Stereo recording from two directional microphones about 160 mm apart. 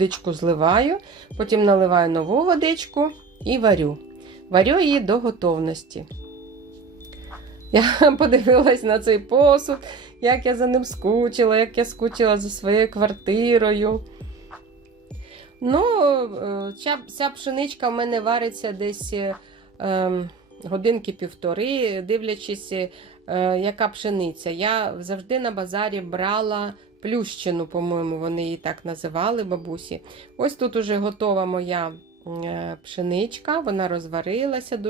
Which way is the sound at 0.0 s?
25° right (ahead or behind).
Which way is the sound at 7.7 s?
25° right (ahead or behind).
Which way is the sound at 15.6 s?
30° right (ahead or behind).